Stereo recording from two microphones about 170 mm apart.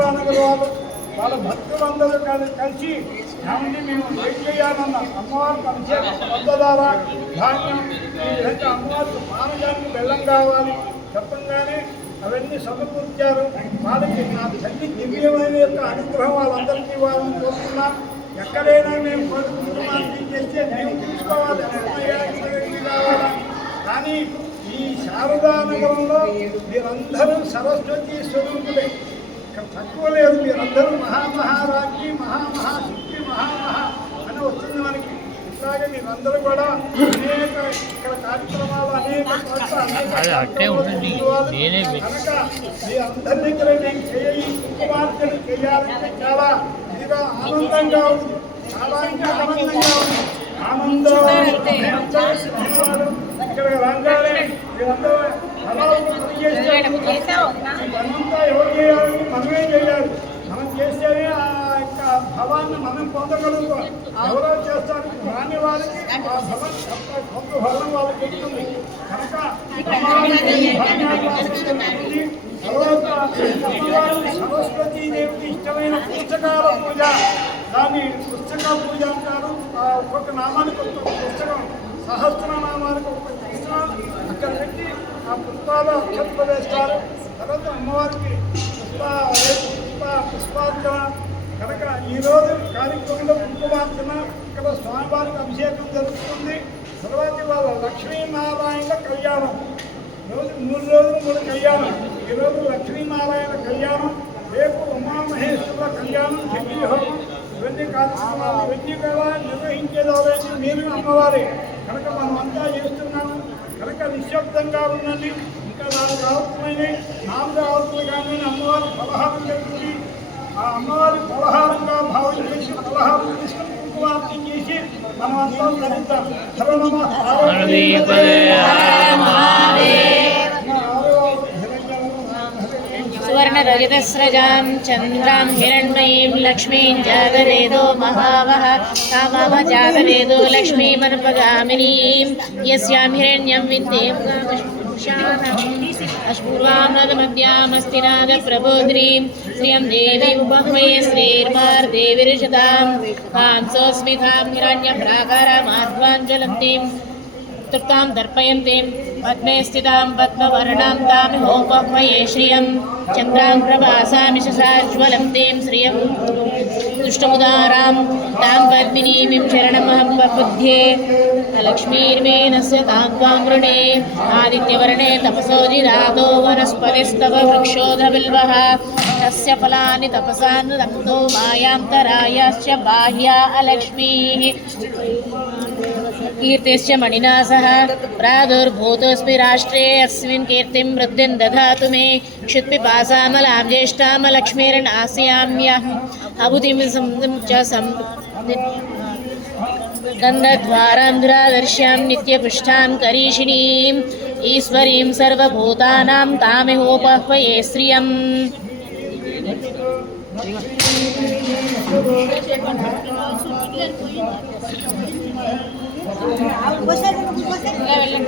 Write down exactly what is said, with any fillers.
వాళ్ళ భక్తులందరూ కలిసి ఏమంటే మేము ఏం చేయాలన్న అమ్మవారికి అభిషేకం పంచదార ధాన్యం అయితే అమ్మవారికి పానగానికి బెల్లం కావాలి చెప్పంగానే అవన్నీ సమకూర్చారు. వాళ్ళకి నా తల్లి దివ్యమైన యొక్క అనుగ్రహం వాళ్ళందరికీ వాళ్ళని కోరుతున్నా. ఎక్కడైనా మేము కుటుంబానికి చేస్తే మేము తీసుకోవాలి కావాలా. కానీ ఈ శారదా నగరంలో మీరందరూ సరస్వతి స్వరూపులే. ఇక్కడ తక్కువ లేదు. మీరందరూ మహామహారాజ్ఞి మహామహాశక్తి మహామహా అని వస్తుంది మనకి. ఇట్లాగే మీరందరూ కూడా అనేక ఇక్కడ కార్యక్రమాలు అనేక కనుక మీ అందరి దగ్గర నేను చేయి కుమార్తెలు చేయాలంటే చాలా ఇదిగా ఆనందంగా ఉంది. చాలా ఇంకా ఆనందంగా ఉంది. ఆనందం ఇక్కడ రాగానే మీరందరూ మనంతా ఎవరు చేయాలని మనమే చేయాలి. మనం చేస్తేనే ఆ యొక్క భవాన్ని మనం పొందగలుగుతాం. ఎవరో చేస్తారు రాని వాళ్ళకి ఆ భవం గొప్ప ఫలం వాళ్ళకి ఉంటుంది. కనుక తర్వాత సరస్వతీదేవికి ఇష్టమైన పుస్తకాల పూజ, దాన్ని పుస్తక పూజ అంటారు. ఒక్కొక్క నామానికి ఒక్కొక్క పుస్తకం, సహస్రనామానికి ఒక్కొక్క పుస్తకం అక్కడ పెట్టి ఆ పుష్పాలు అక్షంతలు వేస్తారు. తర్వాత అమ్మవారికి పుష్ప పుష్ప పుష్పార్చన. కనుక ఈరోజు కార్యక్రమంలో కుంకుమార్చన, ఇక్కడ స్వామివారికి అభిషేకం జరుగుతుంది. తర్వాత వాళ్ళ లక్ష్మీనారాయణ కళ్యాణం. రోజు మూడు రోజులు మూడు కళ్యాణం. ఈరోజు లక్ష్మీనారాయణ కళ్యాణం, రేపు ఉమామహేశ్వరుల కళ్యాణం, చండీ హోమం, ఇవన్నీ కార్యక్రమాలు ఇవన్నీ కూడా నిర్వహించేదాన్ని మీరు అమ్మవారి. కనుక మనం అంతా చేస్తున్నాము. కనుక నిశ్శబ్దంగా ఉండండి. ఇంకా నాలుగు ఆవృతమైన నాలుగు ఆవృతులు కానీ అమ్మవారి ఫలహారం జరుగుతుంది. ఆ అమ్మవారి ఫలహారంగా భావించేసి ఫలహారం తీసుకుని కుంకుమార్చన చేసి మనం అంతా జరుగుతాం. సువర్ణ రజితస్రజాం చంద్రాం హిరణ్మయీం లక్ష్మీం జాతవేదో మహావహ కామవ జాతవేదో లక్ష్మీమనుపగామినీం యస్యాం హిరణ్యం విద్యేం అశ్పూర్వామృతమద్యామస్తినాద ప్రబోధ్రీం శ్రియం దేవి ఉపహ్వే శ్రీర్మార్దేవిరిషతాం కాంసోస్మితాం హిరణ్య ప్రాకారమాధ్వాంజలంతీం తృప్తాం దర్పయంతీం పద్మే స్థితాం పద్మవర్ణాం తామి హోపహ్వయే శ్రియం చంద్రాం ప్రభాసామిషసాజ్వలంతీం శ్రియం దుష్టముదారాం తాం పద్మినీమిం శరణమహం ప్రబుध्ये లక్ష్మీర్మేనస్య తాం త్వాం వృణే ఆదిత్యవర్ణే తపసోజిరాతో వనస్పతిస్తవ వృక్షోధబిల్వః తస్య ఫలాని తపసానురక్తో మాయాంతరాయాశ్చ బాహ్యా అలక్ష్మీః కీర్తిశ్చ మణినా సహ ప్రాదుర్భూతోస్మి రాష్ట్రే అస్మిన్ కీర్తిం వృద్ధిం దధాతు మే క్షుత్పిపాసామలాం జ్యేష్ఠామలక్ష్మీర్నాస్యామ్యహం అబుధిం చ సం గంధద్వారాంధ్రాదర్శ్యాం నిత్యపుష్టాం కరీషిణీం ఈశ్వరీం సర్వభూతానాం తామిహోపహ్వయే శ్రియం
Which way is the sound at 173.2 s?
85° left.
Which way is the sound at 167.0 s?
90° left.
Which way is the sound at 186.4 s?
60° left (ahead or behind).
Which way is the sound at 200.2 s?
80° left.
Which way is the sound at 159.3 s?
80° left.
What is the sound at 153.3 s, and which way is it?
Speech, 60° left (ahead or behind).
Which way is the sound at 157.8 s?
85° left.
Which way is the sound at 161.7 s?
90° left.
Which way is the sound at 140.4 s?
90° left.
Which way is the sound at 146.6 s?
80° left.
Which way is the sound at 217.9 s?
30° left (ahead or behind).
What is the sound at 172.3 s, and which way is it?
Speech, 90° left.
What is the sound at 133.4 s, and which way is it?
A woman's voice, 60° left (ahead or behind).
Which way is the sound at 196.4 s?
80° left.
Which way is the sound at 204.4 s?
80° left.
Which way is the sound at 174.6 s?
90° left.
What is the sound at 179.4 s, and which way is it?
A woman's voice, 60° left (ahead or behind).